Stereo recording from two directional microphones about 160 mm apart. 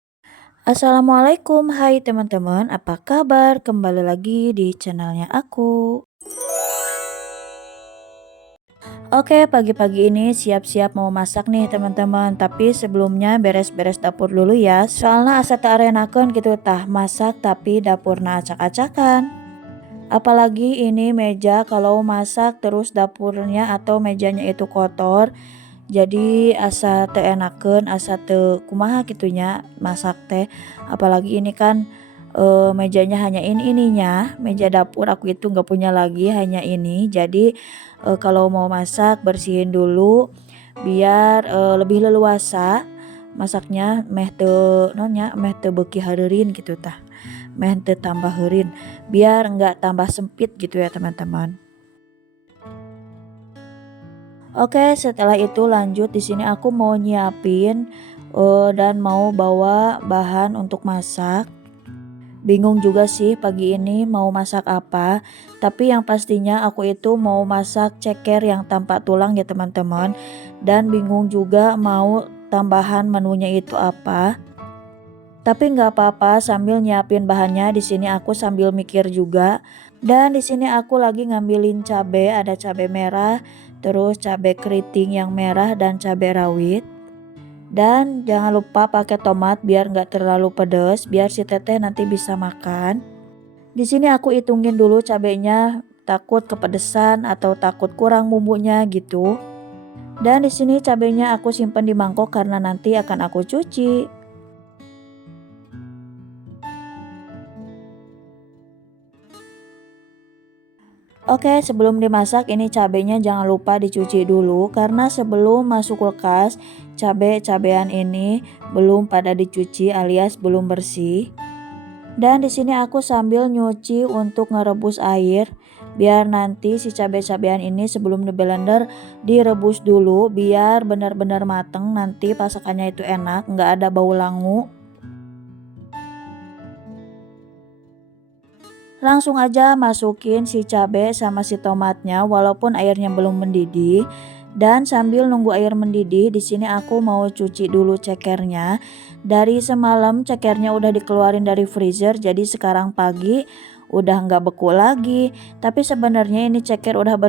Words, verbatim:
Assalamualaikum, hai teman-teman, apa kabar? Kembali lagi di channelnya aku. Oke, pagi-pagi ini siap-siap mau masak nih teman-teman. Tapi sebelumnya beres-beres dapur dulu ya. Soalnya asa tak arenakeun gitu tah masak tapi dapurna acak-acakan. Apalagi ini meja kalau masak terus dapurnya atau mejanya itu kotor. Jadi asa teu enakeun, asa teu kumaha gitunya masak teh. Apalagi ini kan e, mejanya hanya ini ininya, meja dapur aku itu nggak punya lagi, hanya ini. Jadi e, kalau mau masak bersihin dulu biar e, lebih leluasa masaknya, meh teu nonya meh teu beuki hareurin gitu tah. Meh teu tambah heurin biar nggak tambah sempit gitu ya teman-teman. Oke, setelah itu lanjut di sini aku mau nyiapin uh, dan mau bawa bahan untuk masak. Bingung juga sih pagi ini mau masak apa, tapi yang pastinya aku itu mau masak ceker yang tanpa tulang ya teman-teman. Dan bingung juga mau tambahan menunya itu apa. Tapi nggak apa-apa, sambil nyiapin bahannya di sini aku sambil mikir juga. Dan di sini aku lagi ngambilin cabai, ada cabai merah, terus cabai keriting yang merah dan cabai rawit. Dan jangan lupa pakai tomat biar nggak terlalu pedas, biar si teteh nanti bisa makan. Di sini aku hitungin dulu cabainya, takut kepedesan atau takut kurang bumbunya gitu. Dan di sini cabainya aku simpen di mangkok karena nanti akan aku cuci. Oke, sebelum dimasak ini cabenya jangan lupa dicuci dulu karena sebelum masuk kulkas cabai-cabean ini belum pada dicuci alias belum bersih. Dan di sini aku sambil nyuci untuk ngerebus air biar nanti si cabai-cabean ini sebelum di blender direbus dulu biar benar-benar mateng, nanti masakannya itu enak, nggak ada bau langu. Langsung aja masukin si cabai sama si tomatnya walaupun airnya belum mendidih. Dan sambil nunggu air mendidih di sini aku mau cuci dulu cekernya. Dari semalam cekernya udah dikeluarin dari freezer, jadi sekarang pagi udah nggak beku lagi. Tapi sebenarnya ini ceker udah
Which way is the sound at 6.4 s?
Centre (ahead or behind).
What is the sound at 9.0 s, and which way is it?
A woman's voice, 60° right (ahead or behind).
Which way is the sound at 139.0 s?
50° right (ahead or behind).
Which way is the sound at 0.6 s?
60° right (ahead or behind).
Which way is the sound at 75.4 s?
50° right (ahead or behind).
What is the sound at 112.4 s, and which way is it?
Speech, 40° right (ahead or behind).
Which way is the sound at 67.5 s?
40° right (ahead or behind).